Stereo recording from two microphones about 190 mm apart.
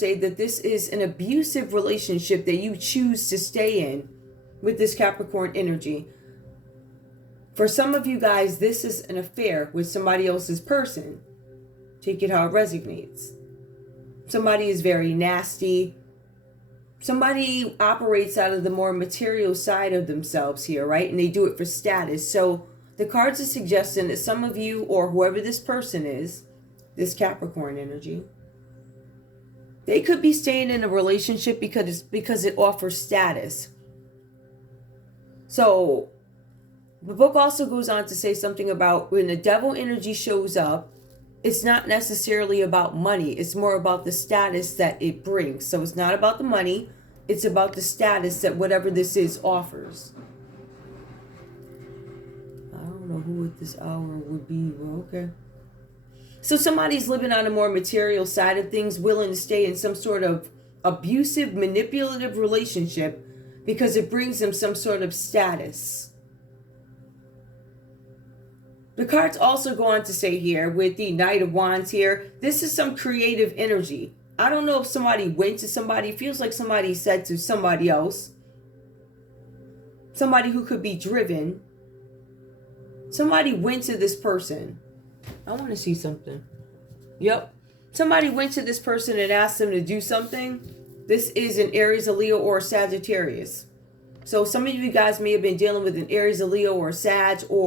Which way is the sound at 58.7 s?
40° right (ahead or behind).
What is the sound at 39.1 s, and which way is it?
Speech, 40° right (ahead or behind).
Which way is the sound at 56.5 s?
45° right (ahead or behind).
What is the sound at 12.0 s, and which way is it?
Speech, 45° right (ahead or behind).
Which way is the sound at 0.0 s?
45° right (ahead or behind).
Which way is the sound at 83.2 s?
45° right (ahead or behind).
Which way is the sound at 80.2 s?
40° right (ahead or behind).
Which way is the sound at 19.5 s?
45° right (ahead or behind).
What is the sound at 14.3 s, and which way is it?
Speech, 45° right (ahead or behind).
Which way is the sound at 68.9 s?
45° right (ahead or behind).